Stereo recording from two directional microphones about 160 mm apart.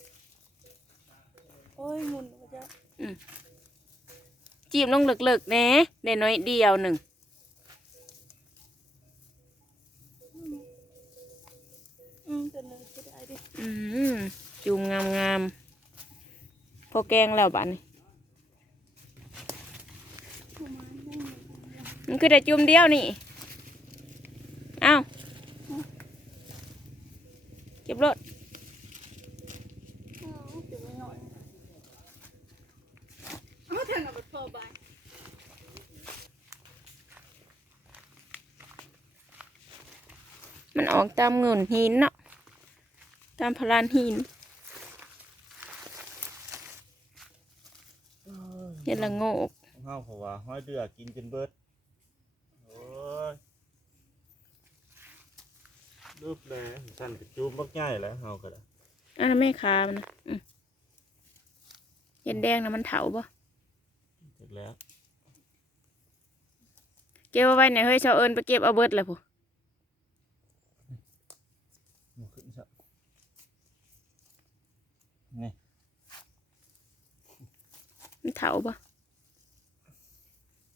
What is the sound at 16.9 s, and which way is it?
Speech, 15° left (ahead or behind).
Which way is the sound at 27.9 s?
5° left (ahead or behind).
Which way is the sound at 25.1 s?
30° right (ahead or behind).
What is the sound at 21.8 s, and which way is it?
Dog, 10° right (ahead or behind).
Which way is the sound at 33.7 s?
85° right.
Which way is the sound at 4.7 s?
Centre (ahead or behind).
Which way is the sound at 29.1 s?
50° right (ahead or behind).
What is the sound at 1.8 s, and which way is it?
Speech, centre (ahead or behind).